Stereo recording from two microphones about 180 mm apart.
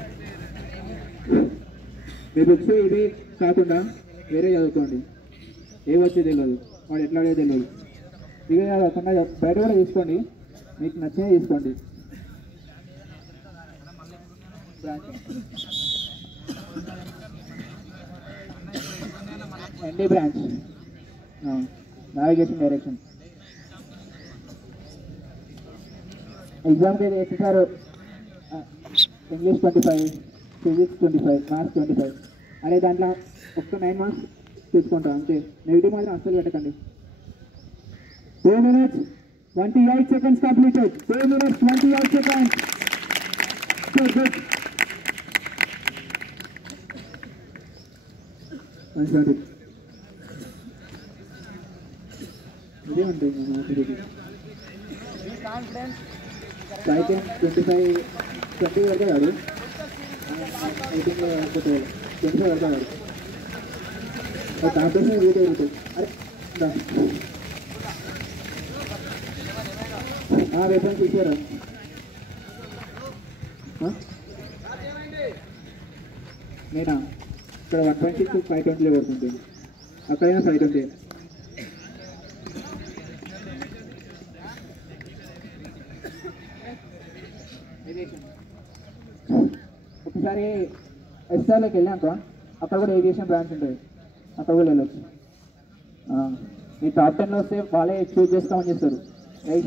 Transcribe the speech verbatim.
మీ books ఇవి కాకుండా వేరే చదువుకోండి. ఏమొచ్చే తెలియదు, వాడు ఎట్లా అడిగే తెలియదు. ఇవే కాకుండా బయట కూడా తీసుకోండి, మీకు నచ్చినవి తీసుకోండి. ND branch navigation direction. ఎగ్జామ్కి వేసేసారు English twenty five, physics twenty five, maths twenty five. అదే దాంట్లో ఒక్క నైన్ మార్క్స్ తీసుకుంటాం అంతే. నెగిటివ్ మాత్రం అస్సలు పెట్టకండి. Two minutes twenty eight seconds completed. Two minutes twenty eight seconds. Good good. మంచి ఇదే ఉంటుంది five ten twenty five twenty వరకే కాదు, ఎయిటీన్లో ట్వంటీ ఫైవ్ వరకే కాదు. కాంపిటీషన్ వీటే ఉంటుంది. అరే వెపన్స్ ఇచ్చారా? నేనా ఇక్కడ వన్ పాయింట్ సిక్స్ ఫైవ్ ట్వంటీలో పడుతుంది, అక్కడైనా ఫైవ్ ట్వంటీ. ఒకసారి ఎస్ఆర్లోకి వెళ్ళాక అక్కడ కూడా ఏవియేషన్ బ్రాంచ్ ఉంటుంది, అక్కడ కూడా వెళ్ళొచ్చు. మీ టాప్ టెన్లో వస్తే వాళ్ళే చూస్ చేసుకోమని చేస్తారు.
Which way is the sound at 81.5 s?
55° left (ahead or behind).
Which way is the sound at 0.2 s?
60° left (ahead or behind).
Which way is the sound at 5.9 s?
75° left (ahead or behind).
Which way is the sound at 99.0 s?
5° left (ahead or behind).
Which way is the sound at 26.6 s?
15° right (ahead or behind).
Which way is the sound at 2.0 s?
70° left (ahead or behind).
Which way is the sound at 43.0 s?
45° right (ahead or behind).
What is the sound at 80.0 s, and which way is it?
Speech, 60° left (ahead or behind).